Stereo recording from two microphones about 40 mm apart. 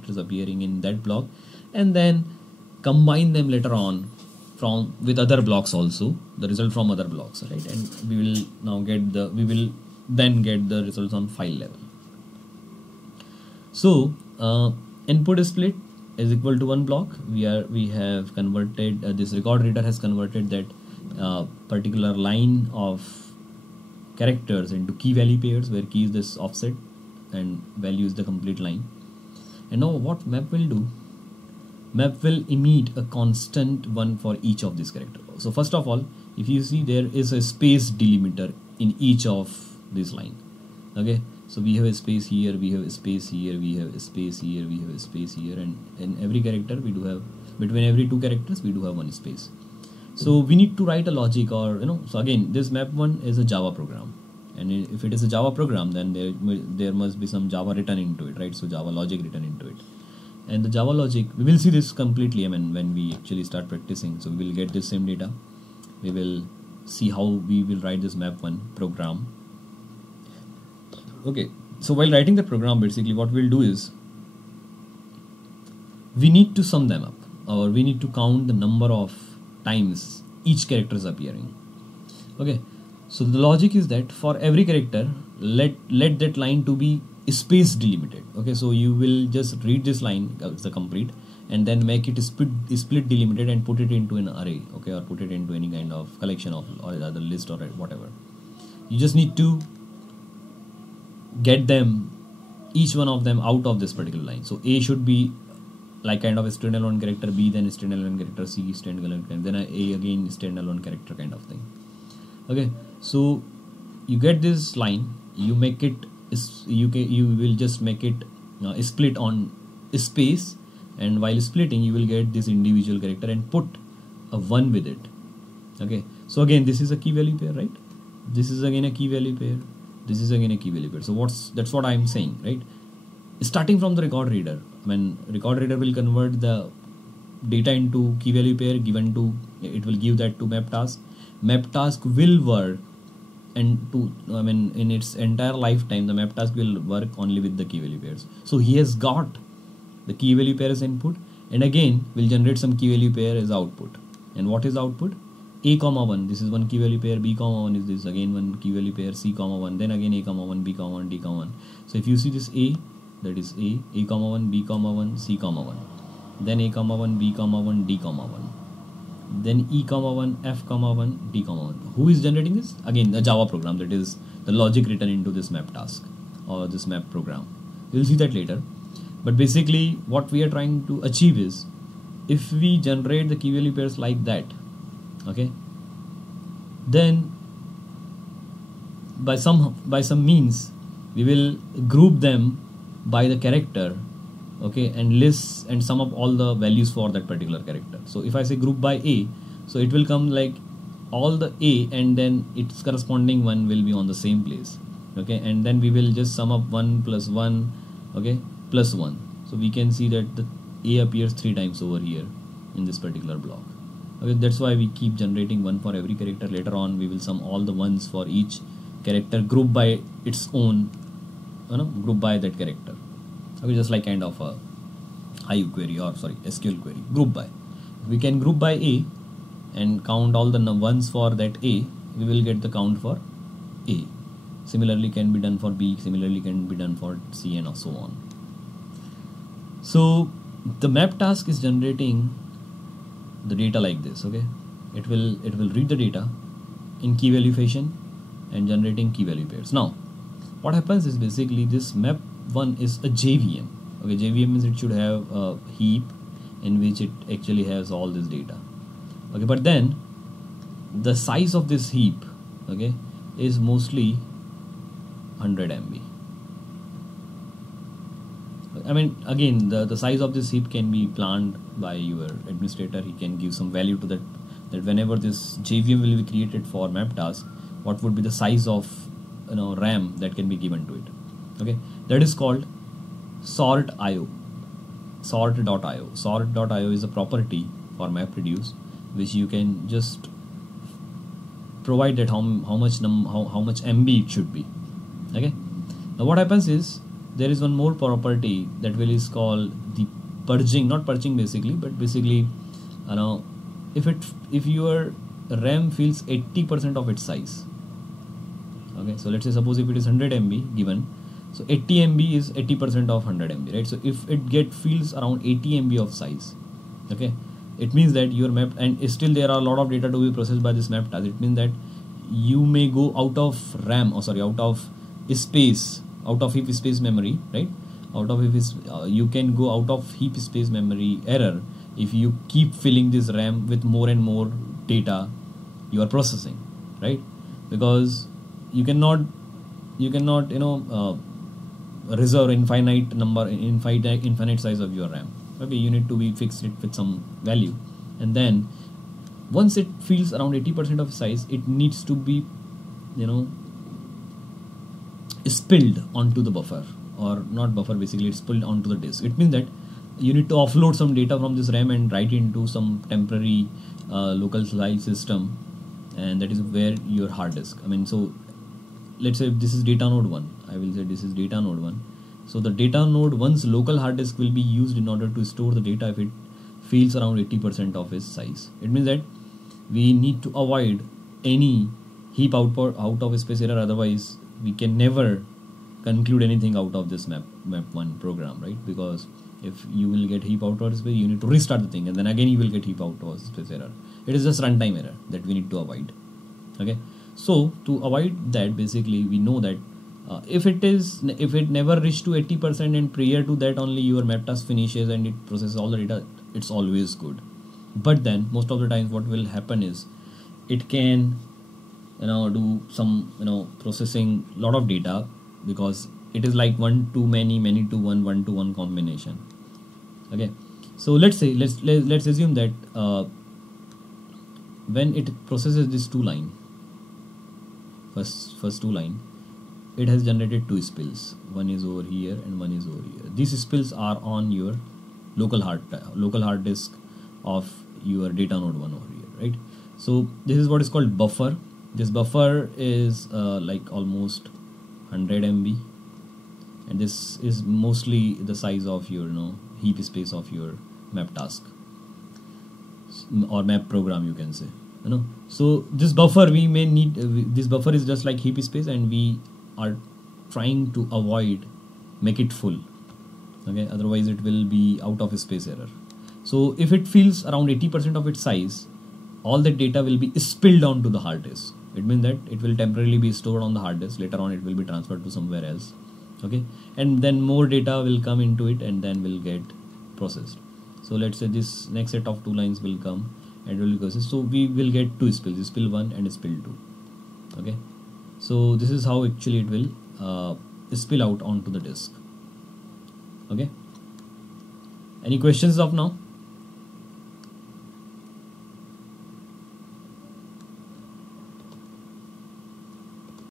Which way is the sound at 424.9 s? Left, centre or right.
Centre.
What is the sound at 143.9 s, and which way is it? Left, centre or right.
A man's voice, centre.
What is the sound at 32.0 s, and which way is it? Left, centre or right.
Speech, centre.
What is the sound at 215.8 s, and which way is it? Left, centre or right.
Speech, centre.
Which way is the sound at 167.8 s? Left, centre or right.
Centre.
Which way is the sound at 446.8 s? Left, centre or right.
Centre.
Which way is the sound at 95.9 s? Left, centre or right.
Centre.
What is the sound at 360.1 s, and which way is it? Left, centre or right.
Speech, centre.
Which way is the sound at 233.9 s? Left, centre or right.
Centre.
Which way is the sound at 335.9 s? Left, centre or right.
Centre.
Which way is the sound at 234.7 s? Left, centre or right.
Centre.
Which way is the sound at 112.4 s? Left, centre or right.
Centre.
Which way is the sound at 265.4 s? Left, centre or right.
Centre.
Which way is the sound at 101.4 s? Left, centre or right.
Centre.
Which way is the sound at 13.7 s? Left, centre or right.
Centre.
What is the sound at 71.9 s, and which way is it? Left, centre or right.
Speech, centre.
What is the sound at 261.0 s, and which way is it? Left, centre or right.
A man's voice, centre.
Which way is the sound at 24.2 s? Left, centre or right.
Centre.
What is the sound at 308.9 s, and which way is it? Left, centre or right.
A man's voice, centre.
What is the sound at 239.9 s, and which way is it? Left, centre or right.
Speech, centre.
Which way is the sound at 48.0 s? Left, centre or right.
Centre.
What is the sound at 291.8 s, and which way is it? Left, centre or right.
A man's voice, centre.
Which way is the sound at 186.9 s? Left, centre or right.
Centre.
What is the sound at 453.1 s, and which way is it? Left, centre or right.
Speech, centre.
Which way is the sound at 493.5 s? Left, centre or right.
Centre.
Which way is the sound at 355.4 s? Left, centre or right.
Centre.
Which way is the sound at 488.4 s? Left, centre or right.
Centre.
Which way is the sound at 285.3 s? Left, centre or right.
Centre.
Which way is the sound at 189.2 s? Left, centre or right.
Centre.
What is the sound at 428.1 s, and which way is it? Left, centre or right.
Speech, centre.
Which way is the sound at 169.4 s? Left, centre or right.
Centre.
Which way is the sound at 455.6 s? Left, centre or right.
Centre.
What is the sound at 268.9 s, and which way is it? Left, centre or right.
Speech, centre.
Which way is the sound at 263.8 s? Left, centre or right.
Centre.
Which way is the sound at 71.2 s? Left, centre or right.
Centre.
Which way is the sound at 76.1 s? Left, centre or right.
Centre.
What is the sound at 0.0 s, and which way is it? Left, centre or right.
A man's voice, centre.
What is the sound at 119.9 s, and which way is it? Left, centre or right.
Speech, centre.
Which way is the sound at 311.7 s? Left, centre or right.
Centre.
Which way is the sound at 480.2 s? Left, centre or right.
Centre.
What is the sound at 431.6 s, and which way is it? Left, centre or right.
A man's voice, centre.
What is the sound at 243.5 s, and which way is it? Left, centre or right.
Speech, centre.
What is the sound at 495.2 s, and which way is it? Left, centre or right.
Speech, centre.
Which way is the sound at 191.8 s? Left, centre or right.
Centre.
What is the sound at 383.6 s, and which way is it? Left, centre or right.
A man's voice, centre.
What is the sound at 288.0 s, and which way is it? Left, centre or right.
A man's voice, centre.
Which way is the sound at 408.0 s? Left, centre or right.
Centre.